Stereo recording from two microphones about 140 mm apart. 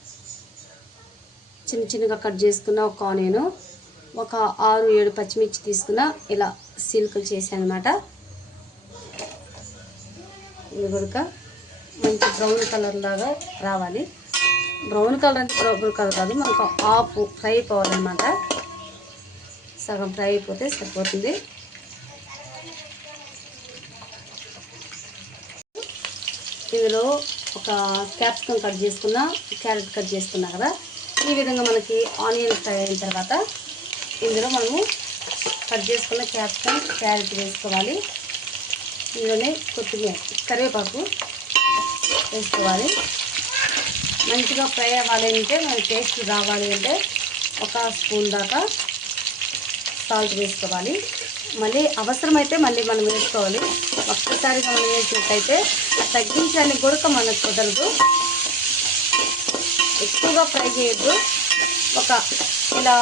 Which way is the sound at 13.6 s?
15° left (ahead or behind).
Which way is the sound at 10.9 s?
20° left (ahead or behind).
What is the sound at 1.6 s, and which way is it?
Speech, 30° left (ahead or behind).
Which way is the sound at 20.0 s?
20° left (ahead or behind).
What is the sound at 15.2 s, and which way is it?
Speech, 25° left (ahead or behind).